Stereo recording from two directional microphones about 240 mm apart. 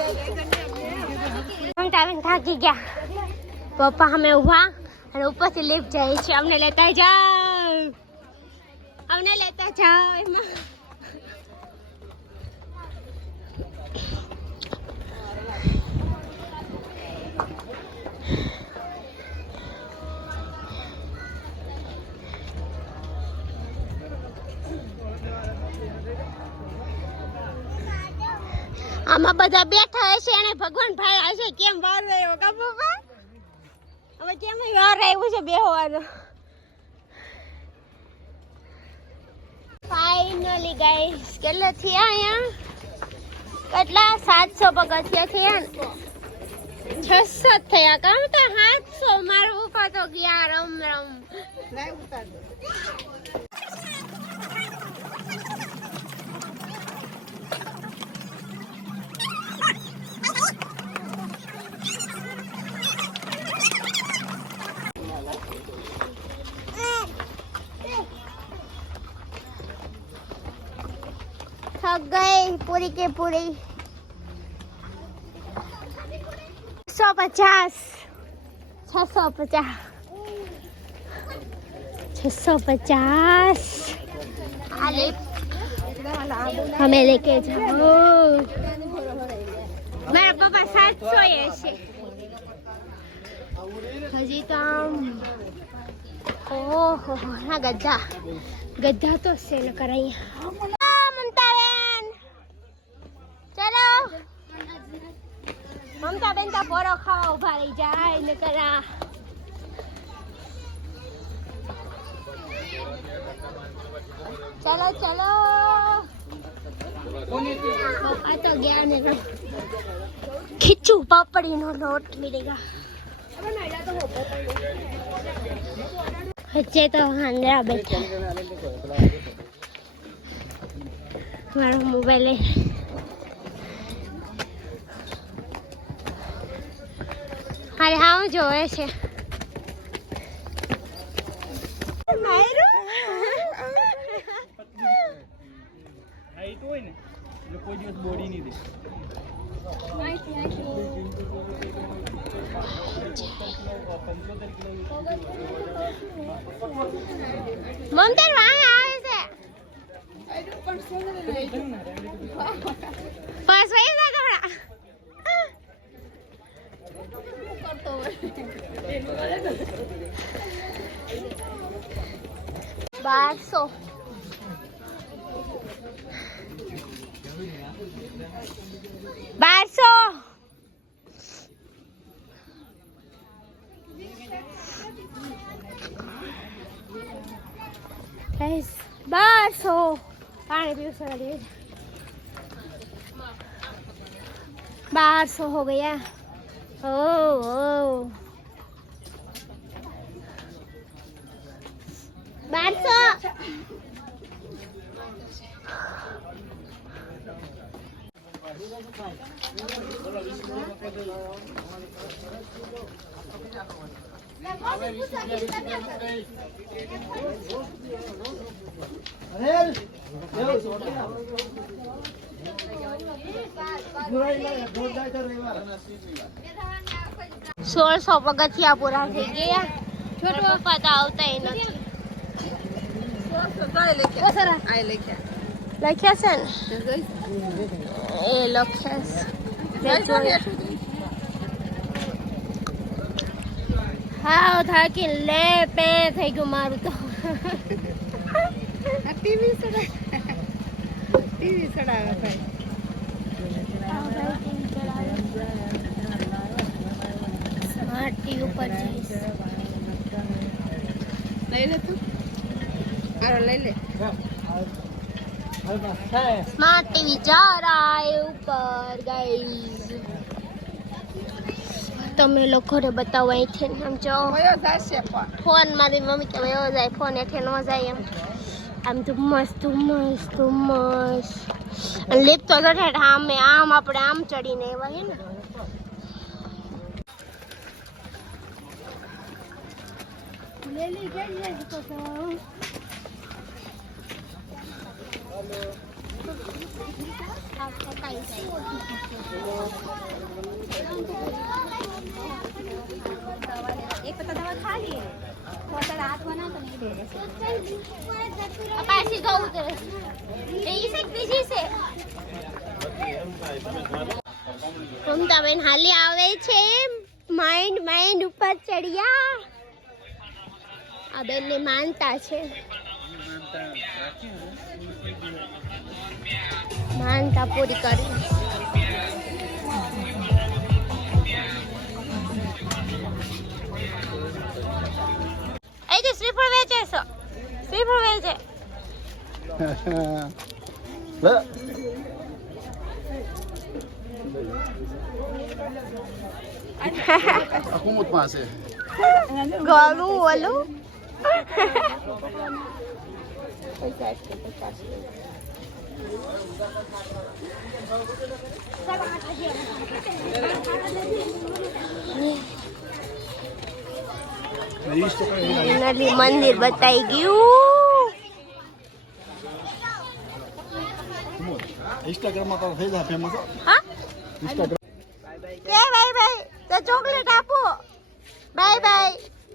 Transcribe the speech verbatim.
થાકી ગયા પપ્પા અમે ઉભા અને ઉપરથી લિફ્ટ જાય છે. અમને લેતા જાઓ, અમને લેતા જાઓ. એમાં આમાં બધા બેઠા હશે અને ભગવાન ભાઈ હશે કેમ વાર રહ્યો કા પપ્પા? હવે કેમ વાર આવ્યું છે બેહવાનો? ફાઇનલી ગાઈસ કેટલા થયા અહીંયા? કેટલા? સાતસો પગથિયા થયા ને છસો થયા. કામ તો સાતસો મારું ઉપા તો ગયા રમ રમ. थक गए पूरी के पूरी. सौ पचास छसौ पचास छसौ पचास हमें लेके जाओ. मेरा पापा सात सौ ऐसे हजी तो ओहो ना गद्दा गद्दा तो से न कराई. चलो ममता बेन तो पोरो खावा उभा रही जाए न करा. चलो चलो आ तो गया ने खिचू पापड़ी नो नोट मिलेगा. बच्चे तो अंदर बैठे मारो मोबाइल है. अरे हाँ जो ऐसे બોડી નહીં દે મમતા વાહ આવે છે બસ વહી જા કપડા કરતો બારસો बारह सौ बारह सौ पानी पी सकते बारह सौ हो गया. ओ, ओ બારસો સોળસો પગથિયા પૂરા થઈ ગયા. છોટો પપ્પા આવતા નથી. લખ્યા છે ને એ લખ્યા. હા થાકી લે પે થઈ ગયું મારું તો. ટીવી સડા ટીવી સડાવે ભાઈ. સ્માર્ટ ટીવી ઉપર લઈ લે તું. આરો લઈ લે. स्मार्ट टीवी जा रहा है ऊपर गाइस. તમે લોકો ને બતાવો અહીંથી આમ જો ફોન મારી મમ્મી કે વયો જાય ફોન એઠે ન જાય એમ આમ ધુમ્મસ ધુમ્મસ ધુમ્મસ. લીપ તો ગઢે આમ આમ આપણે આમ ચડીને એવા હે ને. લેલી ગઈ છે તો एक पता दवा खा लिए थोड़ा रात बना तो नहीं दे अब ऐसे गो उधर यही से पीछे से हम तबेन हाली आवे छे माइंड माइंड ऊपर चढ़िया. आ बेन ने मानता छे मानता पूरी કરી. એ જે શ્રીફળ વેચે છે શ્રીફળ વેચે લે અકુમત પાસે ગળું ઓલું મંદિર બતાઈ ગયું. ઇન્સ્ટાગ્રામ માં તો થઈ જાય ફેમસ. હા ઇન્સ્ટાગ્રામ. કે બાય બાય તો ચોકલેટ આપો. Bye bye.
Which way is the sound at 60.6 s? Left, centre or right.
Centre.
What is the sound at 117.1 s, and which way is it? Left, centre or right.
Chatter, centre.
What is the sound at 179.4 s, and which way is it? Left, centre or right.
Speech, centre.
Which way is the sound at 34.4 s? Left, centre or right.
Left.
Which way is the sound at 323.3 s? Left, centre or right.
Left.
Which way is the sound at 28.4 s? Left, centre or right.
Centre.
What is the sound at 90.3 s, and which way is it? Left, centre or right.
Speech, left.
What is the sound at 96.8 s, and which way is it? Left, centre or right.
Speech, centre.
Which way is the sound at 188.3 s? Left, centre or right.
Centre.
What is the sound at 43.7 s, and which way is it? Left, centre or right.
A child's voice, centre.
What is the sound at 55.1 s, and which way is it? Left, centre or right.
Music, centre.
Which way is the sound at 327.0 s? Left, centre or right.
Centre.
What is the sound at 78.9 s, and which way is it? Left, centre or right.
Speech, centre.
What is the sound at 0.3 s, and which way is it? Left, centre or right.
Music, centre.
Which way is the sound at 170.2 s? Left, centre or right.
Left.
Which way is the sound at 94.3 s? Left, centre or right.
Left.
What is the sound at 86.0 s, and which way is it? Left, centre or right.
A child's voice, centre.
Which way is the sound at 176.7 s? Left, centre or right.
Left.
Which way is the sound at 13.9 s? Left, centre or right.
Left.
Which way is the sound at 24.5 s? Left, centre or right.
Left.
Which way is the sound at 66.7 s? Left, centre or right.
Centre.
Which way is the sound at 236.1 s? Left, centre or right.
Left.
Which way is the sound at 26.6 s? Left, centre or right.
Left.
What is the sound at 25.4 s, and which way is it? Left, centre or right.
Music, left.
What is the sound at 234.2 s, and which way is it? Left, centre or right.
Speech, left.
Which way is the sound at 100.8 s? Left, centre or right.
Centre.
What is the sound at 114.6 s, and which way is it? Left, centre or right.
Speech, centre.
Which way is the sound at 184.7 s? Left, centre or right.
Centre.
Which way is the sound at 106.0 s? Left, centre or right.
Centre.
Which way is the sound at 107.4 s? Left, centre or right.
Right.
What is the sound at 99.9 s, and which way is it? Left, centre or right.
Speech, left.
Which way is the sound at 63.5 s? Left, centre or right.
Centre.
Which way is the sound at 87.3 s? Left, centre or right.
Left.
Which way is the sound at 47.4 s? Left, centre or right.
Left.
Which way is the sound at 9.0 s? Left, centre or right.
Left.